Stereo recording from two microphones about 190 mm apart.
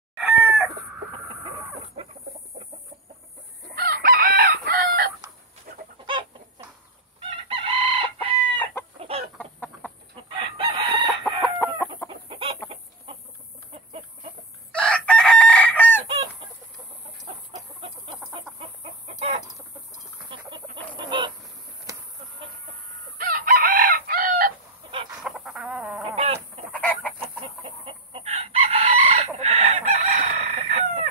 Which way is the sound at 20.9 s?
25° right (ahead or behind).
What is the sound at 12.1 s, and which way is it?
Chicken, 30° right (ahead or behind).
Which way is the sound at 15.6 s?
10° left (ahead or behind).